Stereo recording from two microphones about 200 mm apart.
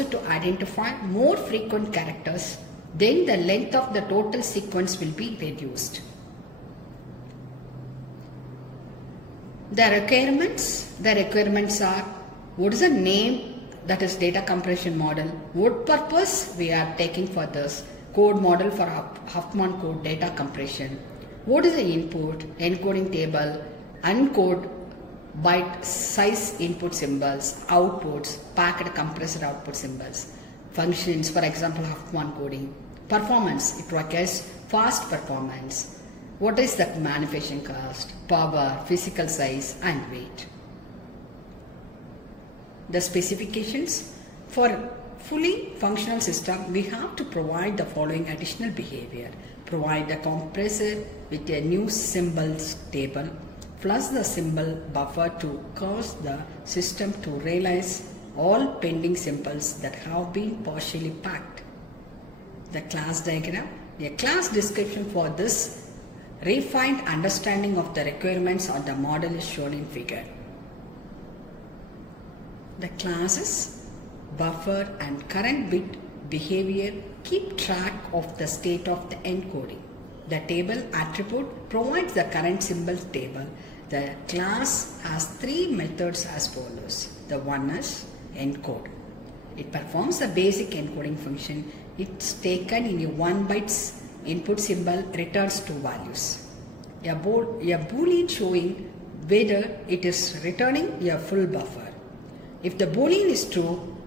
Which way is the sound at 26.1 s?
50° left (ahead or behind).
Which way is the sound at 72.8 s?
50° left (ahead or behind).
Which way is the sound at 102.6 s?
50° left (ahead or behind).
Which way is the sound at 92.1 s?
50° left (ahead or behind).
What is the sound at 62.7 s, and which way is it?
A woman's voice, 50° left (ahead or behind).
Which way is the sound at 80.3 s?
50° left (ahead or behind).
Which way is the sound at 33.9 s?
50° left (ahead or behind).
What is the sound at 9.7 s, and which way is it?
A man's voice, 50° left (ahead or behind).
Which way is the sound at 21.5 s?
50° left (ahead or behind).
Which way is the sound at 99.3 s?
50° left (ahead or behind).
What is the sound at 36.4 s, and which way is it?
A woman's voice, 50° left (ahead or behind).